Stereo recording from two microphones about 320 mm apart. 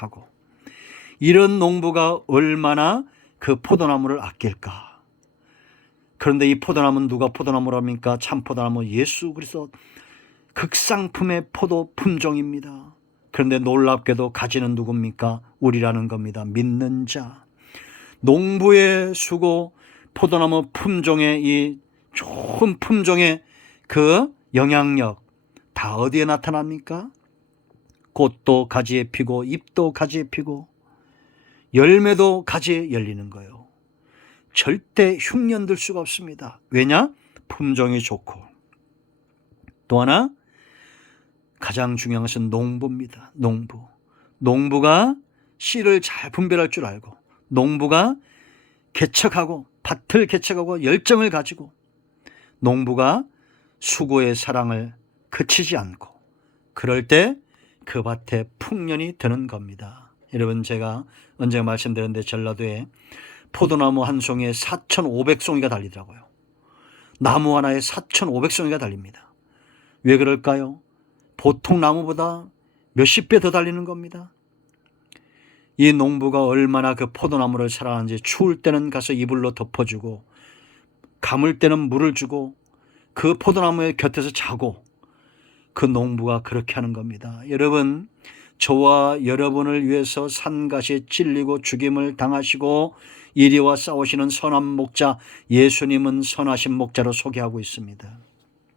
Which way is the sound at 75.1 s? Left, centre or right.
Right.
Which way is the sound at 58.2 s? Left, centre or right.
Right.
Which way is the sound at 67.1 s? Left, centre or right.
Right.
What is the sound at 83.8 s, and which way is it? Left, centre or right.
Speech, right.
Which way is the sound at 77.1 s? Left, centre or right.
Right.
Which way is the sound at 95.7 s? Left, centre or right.
Right.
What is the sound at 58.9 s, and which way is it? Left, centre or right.
Speech, right.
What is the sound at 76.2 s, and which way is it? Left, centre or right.
Speech, centre.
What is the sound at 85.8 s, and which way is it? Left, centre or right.
Speech, centre.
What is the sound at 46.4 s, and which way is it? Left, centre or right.
Speech, centre.